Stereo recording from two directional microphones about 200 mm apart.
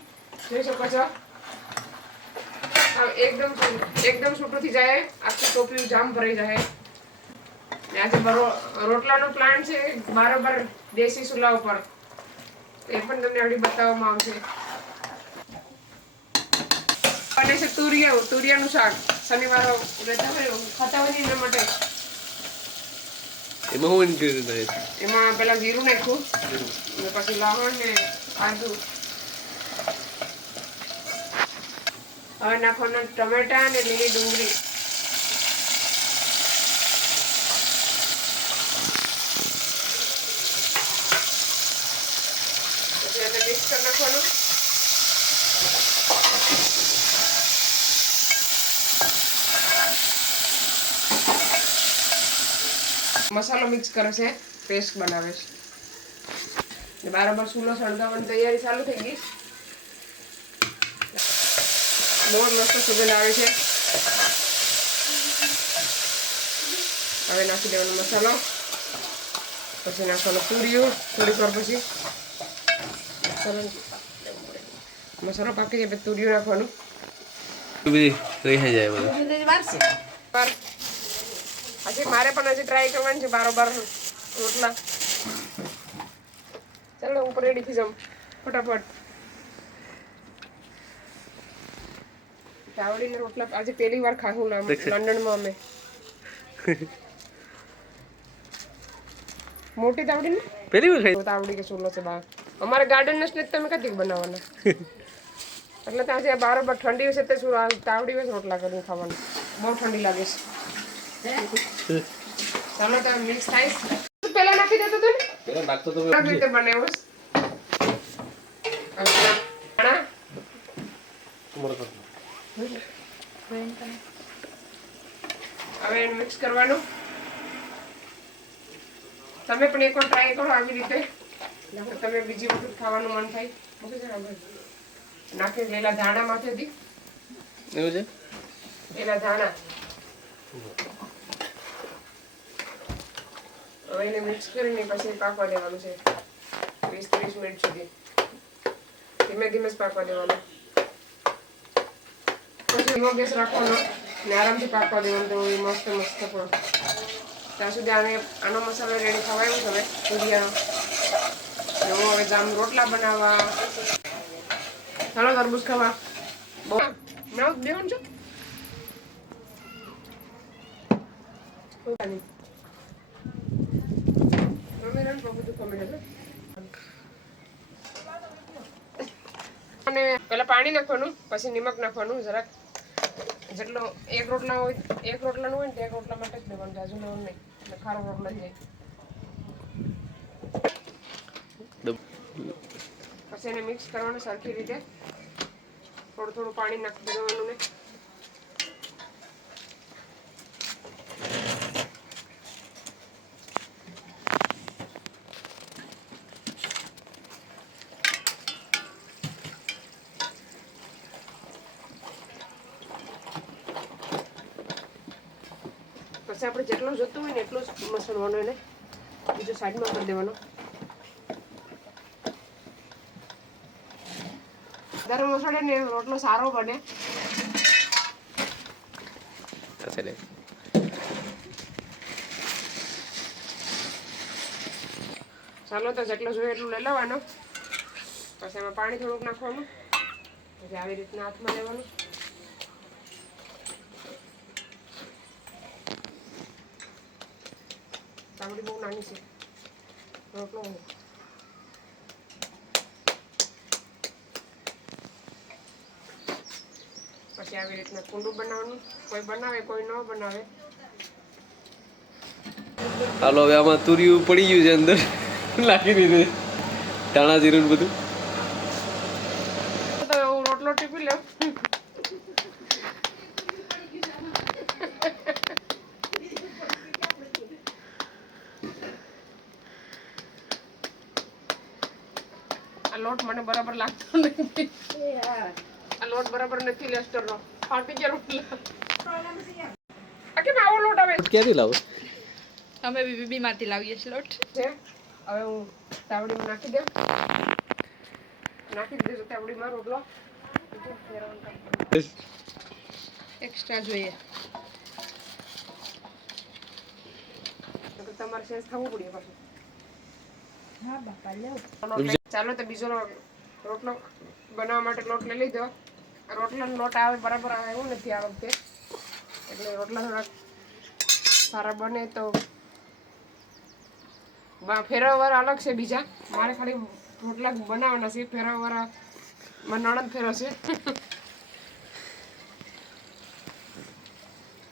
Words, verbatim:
જોઈ શકો છો એકદમ એકદમ છૂટું થઈ જાય આખી ટોપલી જામ ભરાઈ જાય આજે રોટલાનો પ્લાન્ટ છે બરાબર દેશી ચૂલા ઉપર એ પણ તમને આવડી બતાવવામાં આવશે અને છે તુરિયા તુરિયાનું શાક શનિવારો રહેતા હોય ખાતા હોય એના માટે એમાં હું ઇન્ગ્રેડિયન્ટ છે એમાં પહેલા જીરું નાખ્યું અને પછી લવણ ને આદુ હવે નાખવાના ટમેટા અને લીલી ડુંગળી પછી એને મિક્સ કરી નાખવાનું મસાલો મિક્સ કરે છે પેસ્ટ બનાવે છે બરાબર ચૂલો સળગાવવાની તૈયારી ચાલુ થઈ ગઈ મોર મસ્ત સુગંધ આવે છે હવે નાખી દેવાનો મસાલો પછી નાખવાનો તુરિયું થોડીક વાર પછી મસાલો મસાલો પાકી જાય પછી તુરિયું નાખવાનું હજી મારે પણ હજી ટ્રાય કરવાની છે બારોબાર રોટલા ચાલો ઉપર રેડી થઈ જાઉં ફટાફટ ચાવડીને રોટલા આજે પહેલી વાર ખાવું લંડનમાં અમે મોટી તાવડી ને પહેલી વાર ખાઈ તાવડી કે ચૂલો છે બહાર અમારે ગાર્ડન ને સ્નેક તમે કદી બનાવવાના એટલે ત્યાં છે બારોબાર ઠંડી હશે તે શું તાવડી વેસ રોટલા કરીને ખાવાનું બહુ ઠંડી લાગે છે ચાલો તો મિક્સ થાય પહેલા નાખી દેતો તો ને પહેલા નાખતો તો આ રીતે બનાવ્યો આણા ઉમર કર હવે એને મિક્સ કરવાનું તમે પણ એકવાર ટ્રાય કરો આવી રીતે તમે બીજી વખત ખાવાનું મન થાય ઓકે છે નાખી લેલા ધાણા માંથી એવું છે લેલા ધાણા હવે એને મિક્સ કરીને પછી પાકવા દેવાનું છે વીસ ત્રીસ મિનિટ સુધી ધીમે ધીમે જ પાકવા દેવાનું પછી ધીમો ગેસ રાખવાનો ને આરામથી પાકવા દેવાનું તો મસ્ત મસ્ત પણ ત્યાં સુધી આને આનો મસાલો રેડી ખવાયું હવે તુરિયાનો હું હવે જામ રોટલા બનાવવા ચાલો તરબૂચ ખાવા બહુ નાવ દેવાનું છે Kami lang po ito kami na અને પહેલાં પાણી નાખવાનું, પછી નિમક નાખવાનું જરાક, જેટલો એક રોટલા હોય એક રોટલાનું હોય ને એક રોટલા માટે જ દેવાનું, જાજુ લેવાનું નહીં, એટલે ખારો રોટલો જ જાય. પછી એને મિક્સ કરવાનું સરખી રીતે, થોડું થોડું પાણી નાખી દેવાનું ને પછી આપણે જેટલું જોતું હોય ને એટલું જ મસળવાનું, એને બીજું સાઈડમાં કરી દેવાનો. વધારે મસળે ને રોટલો સારો બને. ચાલો તો જેટલું જોઈએ એટલું લઈ લેવાનું, પછી એમાં પાણી થોડુંક નાખવાનું, પછી આવી રીતના હાથમાં લેવાનું. ચામડી બહુ નાની છે રોટલો. પછી આવી રીતના કુંડું બનાવવાનું, કોઈ બનાવે કોઈ ન બનાવે. હાલો હવે આમાં તુરિયું પડી ગયું છે અંદર, લાગી દીધું ધાણા જીરું બધું. તો હું રોટલો ટીપી લઉં. આ લોટ મને બરાબર લાગતો નથી, આ લોટ બરાબર નથી લેસ્ટરનો, ફાટી ગયો રોટલા. આ કેમ આવો લોટ આવે? ક્યાંથી લાવો? અમે બીબી માંથી લાવીએ છીએ લોટ. છે હવે હું તાવડીમાં નાખી દઉં, નાખી દીધું તાવડીમાં રોટલો. એક્સ્ટ્રા જોઈએ તમારે સેન્સ થવું પડે પાછું. હા બાપા લે. ચાલો તો બીજો રોટલો બનાવવા માટે લોટ લઈ લીધો. રોટલાનો લોટ આવે બરાબર આવે એવું નથી આ વખતે, એટલે રોટલા થોડા સારા બને તો ફેરવવાળા અલગ છે બીજા. મારે ખાલી રોટલા બનાવવાના છે, ફેરવવાળા મારી નણંદ ફેરવશે.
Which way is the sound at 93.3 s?
20° right (ahead or behind).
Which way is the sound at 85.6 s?
10° right (ahead or behind).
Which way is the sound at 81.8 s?
15° right (ahead or behind).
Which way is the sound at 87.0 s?
20° right (ahead or behind).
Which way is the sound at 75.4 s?
50° right (ahead or behind).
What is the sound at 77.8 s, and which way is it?
Speech, centre (ahead or behind).